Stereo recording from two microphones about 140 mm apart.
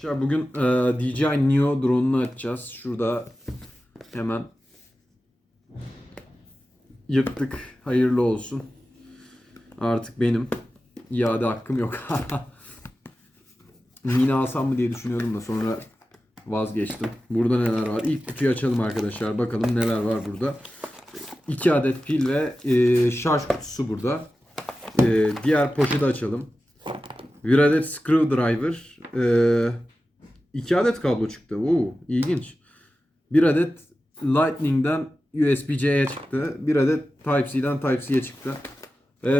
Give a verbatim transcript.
Bugün e, D J I Neo drone'unu açacağız. Şurada hemen yırttık. Hayırlı olsun. Artık benim iade hakkım yok. Mini alsam mı diye düşünüyorum da sonra vazgeçtim. Burada neler var? İlk kutuyu açalım arkadaşlar. Bakalım neler var burada. iki adet pil ve e, şarj kutusu burada. E, diğer poşeti açalım. Bir adet screwdriver. E, iki adet kablo çıktı. Oo, ilginç. Bir adet Lightning'den U S B C'ye çıktı. Bir adet Type-C'den Type-C'ye çıktı. Ve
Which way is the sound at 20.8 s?
5° right (ahead or behind).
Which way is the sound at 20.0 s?
10° left (ahead or behind).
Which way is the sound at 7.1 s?
5° left (ahead or behind).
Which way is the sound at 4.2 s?
15° left (ahead or behind).